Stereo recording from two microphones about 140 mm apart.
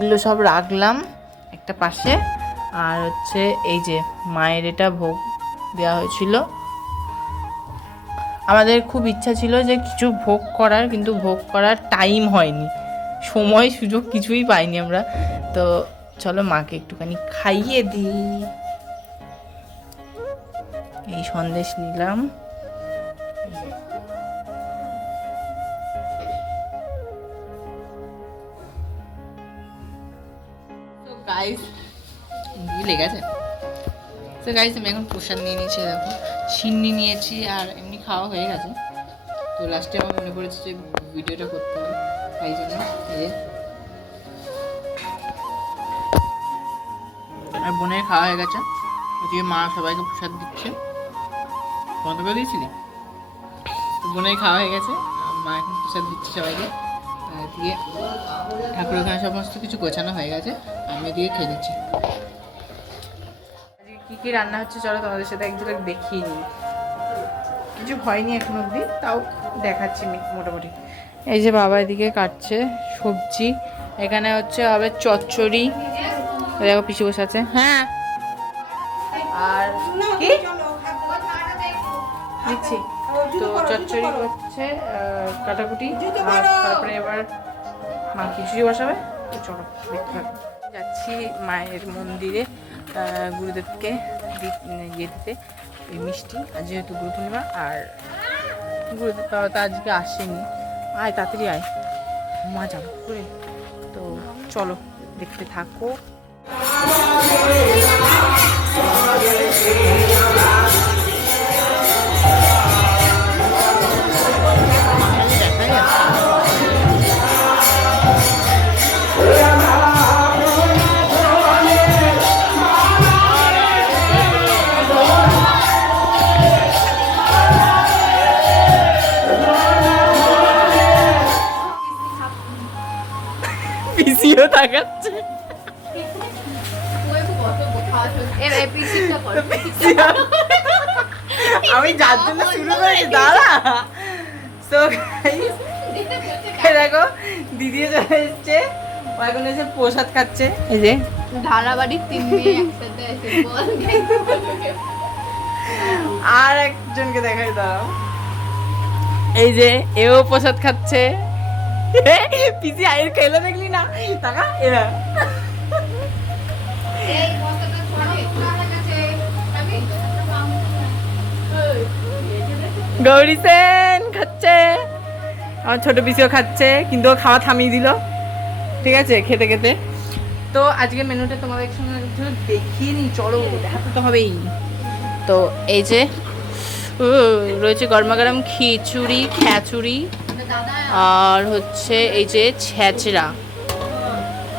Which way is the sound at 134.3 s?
15° right (ahead or behind).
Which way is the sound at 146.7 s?
10° left (ahead or behind).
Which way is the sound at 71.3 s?
Centre (ahead or behind).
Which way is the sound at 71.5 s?
15° left (ahead or behind).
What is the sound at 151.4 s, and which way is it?
A woman's voice, centre (ahead or behind).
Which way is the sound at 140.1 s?
55° right (ahead or behind).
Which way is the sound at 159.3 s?
15° left (ahead or behind).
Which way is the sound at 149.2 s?
20° left (ahead or behind).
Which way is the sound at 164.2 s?
10° right (ahead or behind).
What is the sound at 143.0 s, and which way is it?
A woman's voice, centre (ahead or behind).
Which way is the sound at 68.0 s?
5° right (ahead or behind).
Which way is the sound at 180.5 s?
Centre (ahead or behind).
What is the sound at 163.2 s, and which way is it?
A woman's voice, 30° left (ahead or behind).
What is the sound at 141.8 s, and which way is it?
A woman's voice, 85° right.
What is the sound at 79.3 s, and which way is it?
Music, centre (ahead or behind).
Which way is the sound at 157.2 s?
Centre (ahead or behind).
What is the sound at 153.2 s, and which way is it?
A woman's voice, 5° left (ahead or behind).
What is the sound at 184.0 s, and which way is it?
Speech, 55° right (ahead or behind).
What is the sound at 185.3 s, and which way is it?
Speech, 10° left (ahead or behind).